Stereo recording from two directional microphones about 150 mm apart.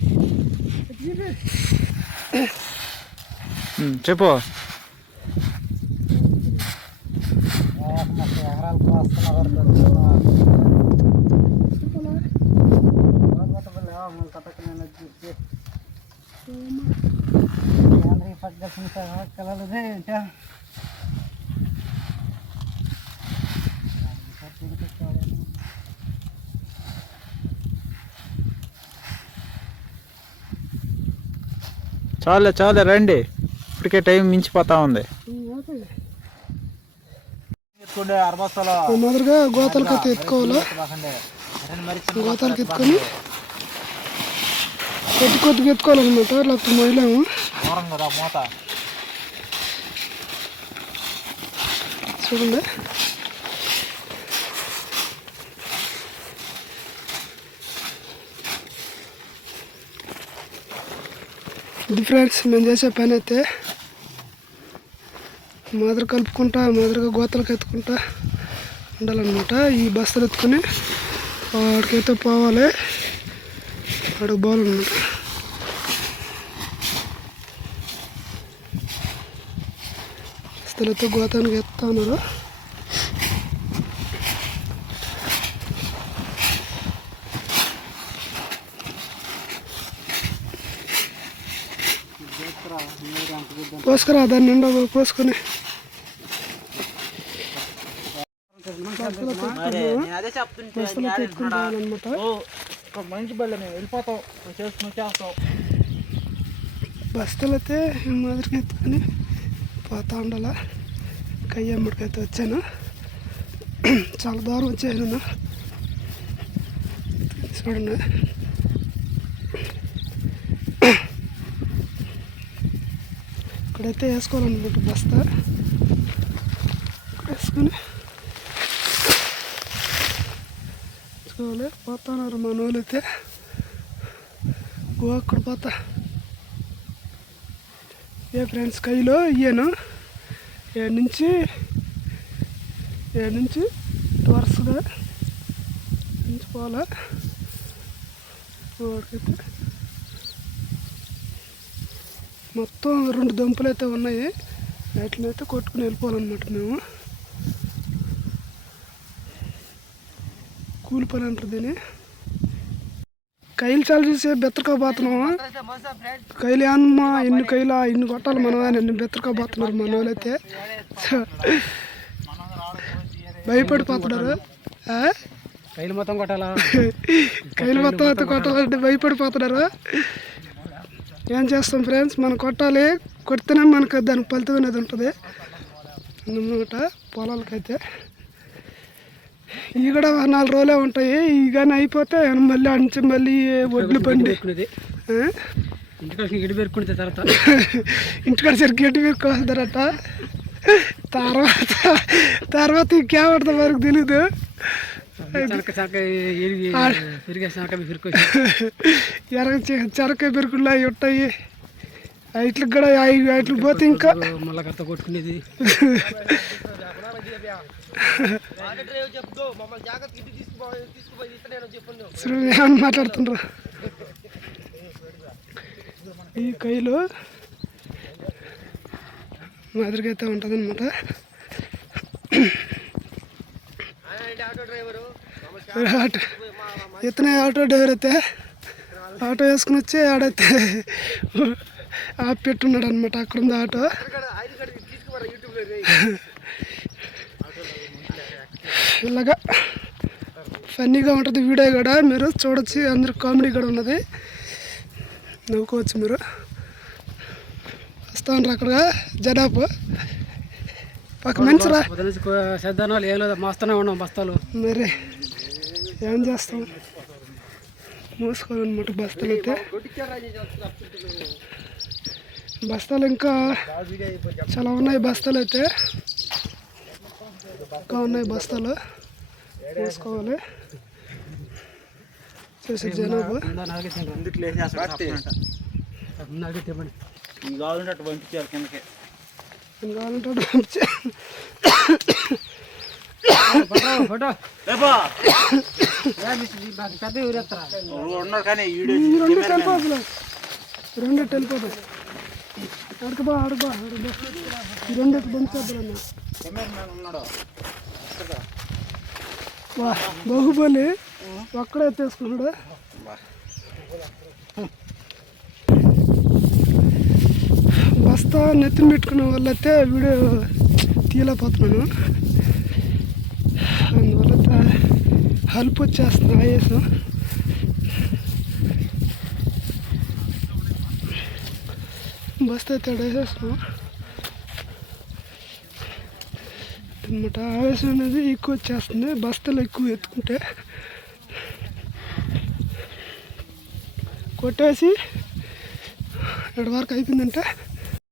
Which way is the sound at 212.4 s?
15° right (ahead or behind).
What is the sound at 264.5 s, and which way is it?
Speech, 25° right (ahead or behind).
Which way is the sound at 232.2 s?
25° right (ahead or behind).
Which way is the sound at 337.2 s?
5° right (ahead or behind).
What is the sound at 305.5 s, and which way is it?
Speech, 20° right (ahead or behind).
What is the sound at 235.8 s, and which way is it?
Speech, 20° right (ahead or behind).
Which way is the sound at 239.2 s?
25° right (ahead or behind).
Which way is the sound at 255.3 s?
20° right (ahead or behind).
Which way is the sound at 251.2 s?
30° right (ahead or behind).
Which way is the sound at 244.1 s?
20° left (ahead or behind).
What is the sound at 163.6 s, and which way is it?
Speech, 5° right (ahead or behind).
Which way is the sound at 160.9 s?
10° left (ahead or behind).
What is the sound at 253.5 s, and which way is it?
Speech, 30° right (ahead or behind).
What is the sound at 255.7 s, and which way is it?
Speech, 20° right (ahead or behind).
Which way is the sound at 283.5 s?
5° right (ahead or behind).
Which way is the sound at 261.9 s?
15° left (ahead or behind).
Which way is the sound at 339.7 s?
Centre (ahead or behind).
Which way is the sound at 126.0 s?
25° left (ahead or behind).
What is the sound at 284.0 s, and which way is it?
Speech, 25° right (ahead or behind).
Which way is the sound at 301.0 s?
15° left (ahead or behind).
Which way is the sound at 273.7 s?
50° left (ahead or behind).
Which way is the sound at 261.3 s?
10° right (ahead or behind).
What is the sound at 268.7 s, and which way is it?
Speech, 10° right (ahead or behind).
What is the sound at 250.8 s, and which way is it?
Speech, 10° right (ahead or behind).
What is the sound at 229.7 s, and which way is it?
Speech, 15° right (ahead or behind).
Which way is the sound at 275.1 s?
10° right (ahead or behind).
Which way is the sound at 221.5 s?
20° left (ahead or behind).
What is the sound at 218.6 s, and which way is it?
Speech, 20° left (ahead or behind).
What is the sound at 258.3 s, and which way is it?
Speech, 45° right (ahead or behind).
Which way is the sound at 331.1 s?
5° left (ahead or behind).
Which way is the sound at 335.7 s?
5° left (ahead or behind).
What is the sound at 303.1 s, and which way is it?
Speech, 20° left (ahead or behind).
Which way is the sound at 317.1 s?
Centre (ahead or behind).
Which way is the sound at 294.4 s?
15° right (ahead or behind).